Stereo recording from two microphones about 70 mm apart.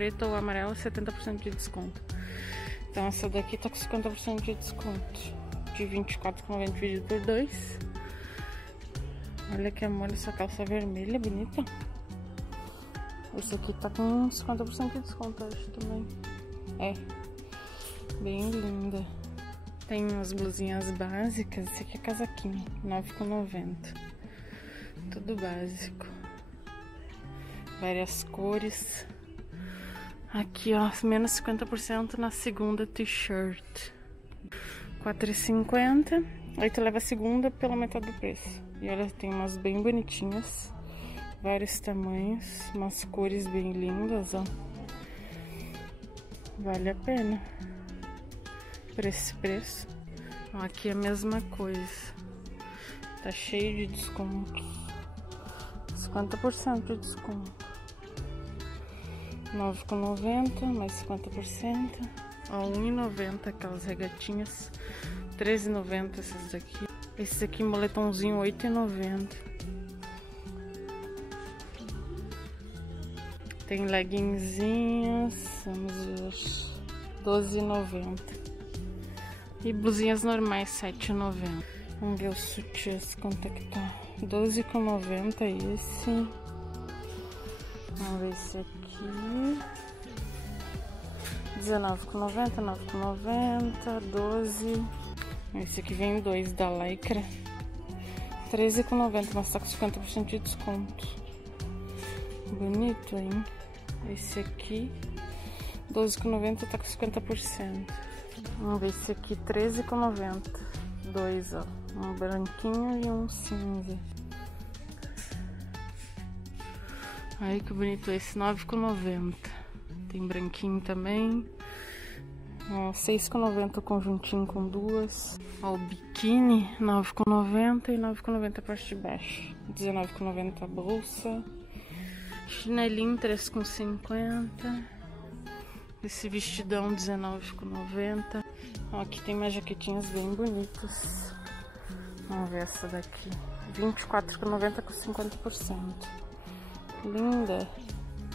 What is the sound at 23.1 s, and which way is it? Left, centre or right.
A woman's voice, centre.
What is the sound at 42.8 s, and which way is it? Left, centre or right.
Speech, left.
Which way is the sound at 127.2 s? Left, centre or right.
Centre.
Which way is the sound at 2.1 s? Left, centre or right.
Centre.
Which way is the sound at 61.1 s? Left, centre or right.
Centre.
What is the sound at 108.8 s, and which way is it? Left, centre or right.
Speech, left.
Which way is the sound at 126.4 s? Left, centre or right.
Centre.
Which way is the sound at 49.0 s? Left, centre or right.
Centre.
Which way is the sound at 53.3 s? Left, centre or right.
Centre.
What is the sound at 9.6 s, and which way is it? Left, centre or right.
Speech, left.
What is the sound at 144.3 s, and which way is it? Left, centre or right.
A woman's voice, left.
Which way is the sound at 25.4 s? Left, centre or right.
Centre.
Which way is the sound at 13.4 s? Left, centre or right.
Left.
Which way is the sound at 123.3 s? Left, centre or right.
Left.